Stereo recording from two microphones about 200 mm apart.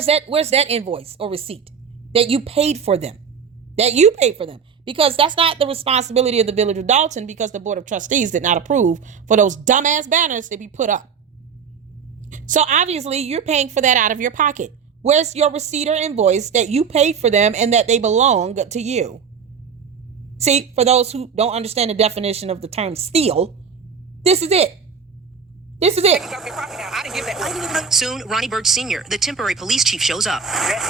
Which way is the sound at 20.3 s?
35° right (ahead or behind).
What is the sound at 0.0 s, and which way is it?
A woman's voice, 30° right (ahead or behind).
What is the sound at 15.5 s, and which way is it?
A woman's voice, 35° right (ahead or behind).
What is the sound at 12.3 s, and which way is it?
A woman's voice, 40° right (ahead or behind).